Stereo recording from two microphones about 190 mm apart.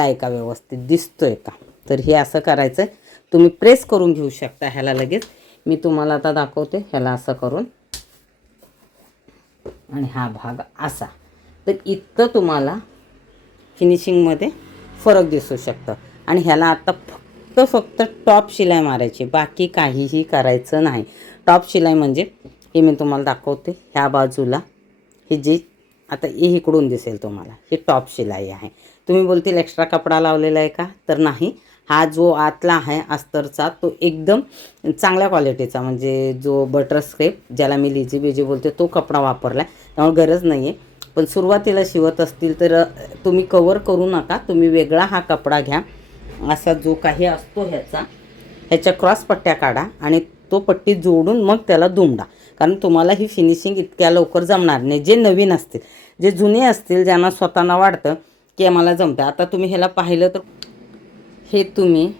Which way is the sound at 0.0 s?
20° left (ahead or behind).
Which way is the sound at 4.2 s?
35° left (ahead or behind).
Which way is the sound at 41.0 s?
15° left (ahead or behind).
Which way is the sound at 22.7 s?
15° left (ahead or behind).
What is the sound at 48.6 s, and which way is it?
A woman's voice, 20° left (ahead or behind).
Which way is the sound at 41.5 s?
15° left (ahead or behind).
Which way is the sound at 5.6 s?
20° left (ahead or behind).